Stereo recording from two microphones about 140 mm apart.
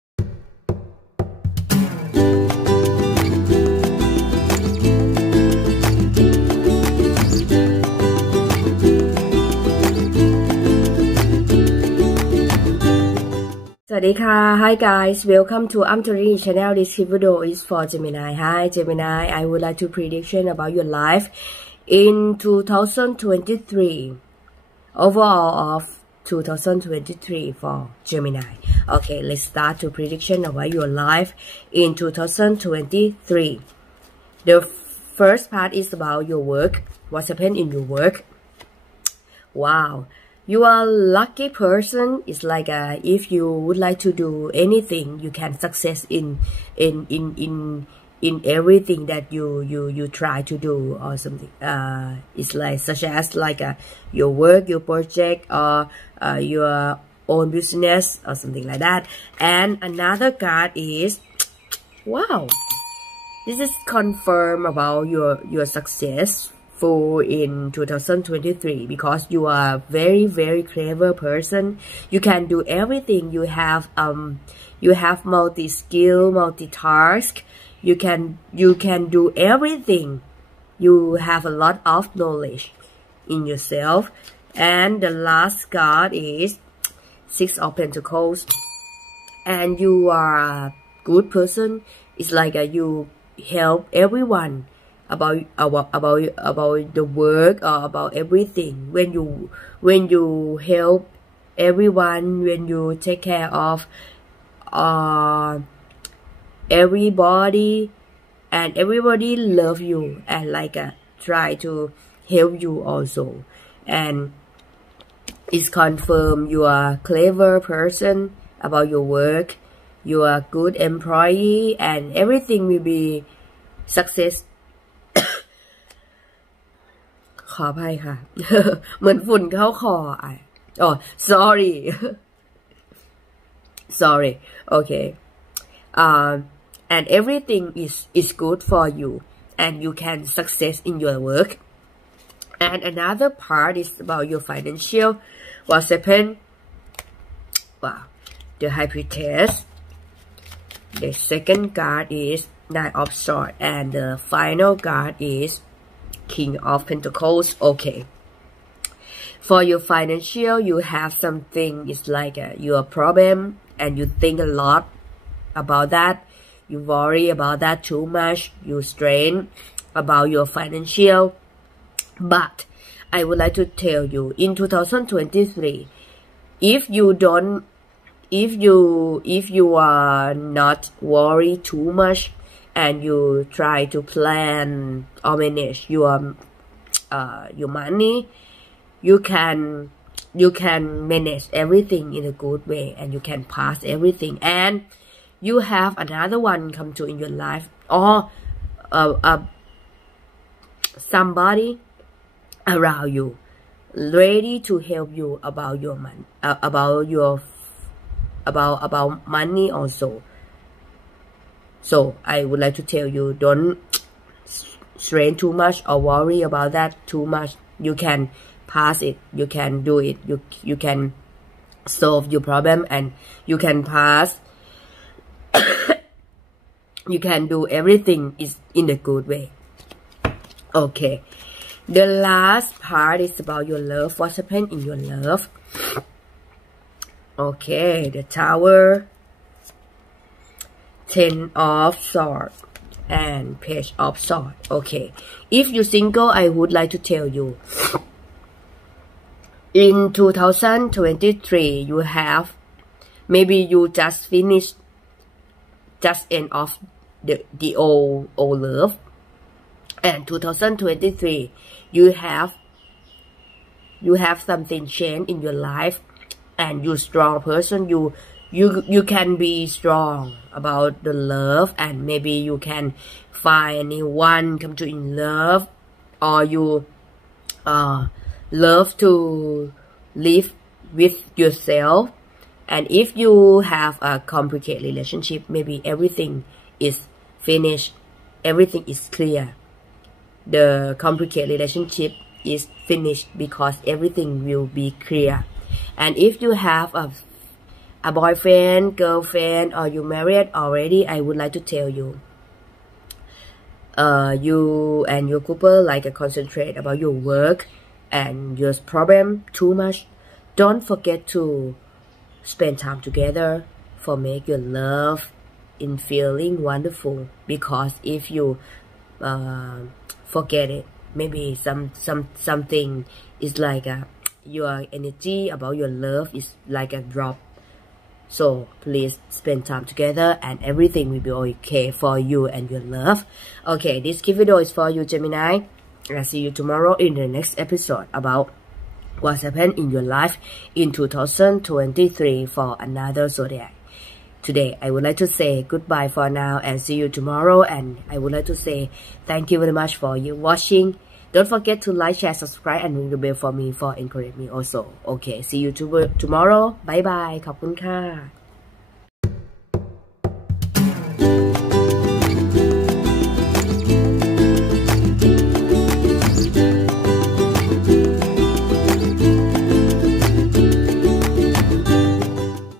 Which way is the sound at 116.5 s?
10° left (ahead or behind).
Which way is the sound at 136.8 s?
10° left (ahead or behind).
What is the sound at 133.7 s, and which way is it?
Speech, 10° left (ahead or behind).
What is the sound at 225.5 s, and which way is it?
Cough, 15° left (ahead or behind).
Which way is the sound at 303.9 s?
10° left (ahead or behind).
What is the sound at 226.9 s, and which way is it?
Speech, 10° left (ahead or behind).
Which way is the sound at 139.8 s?
15° left (ahead or behind).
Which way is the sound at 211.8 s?
15° left (ahead or behind).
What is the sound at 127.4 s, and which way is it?
A woman's voice, 10° left (ahead or behind).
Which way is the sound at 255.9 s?
10° left (ahead or behind).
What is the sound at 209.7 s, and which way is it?
A man's voice, 15° left (ahead or behind).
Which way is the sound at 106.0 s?
15° left (ahead or behind).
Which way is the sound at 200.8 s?
10° left (ahead or behind).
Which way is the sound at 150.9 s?
10° left (ahead or behind).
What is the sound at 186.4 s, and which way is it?
Speech, 10° left (ahead or behind).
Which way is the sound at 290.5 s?
10° left (ahead or behind).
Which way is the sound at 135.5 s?
10° left (ahead or behind).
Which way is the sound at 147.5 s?
10° left (ahead or behind).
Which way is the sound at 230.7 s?
10° left (ahead or behind).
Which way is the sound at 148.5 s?
10° left (ahead or behind).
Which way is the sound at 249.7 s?
10° left (ahead or behind).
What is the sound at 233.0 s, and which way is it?
Speech, 15° left (ahead or behind).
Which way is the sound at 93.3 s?
15° left (ahead or behind).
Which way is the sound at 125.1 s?
15° left (ahead or behind).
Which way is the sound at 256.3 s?
10° left (ahead or behind).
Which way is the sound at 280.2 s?
10° left (ahead or behind).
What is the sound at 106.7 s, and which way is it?
Speech, 15° left (ahead or behind).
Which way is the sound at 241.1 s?
10° left (ahead or behind).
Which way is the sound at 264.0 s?
10° left (ahead or behind).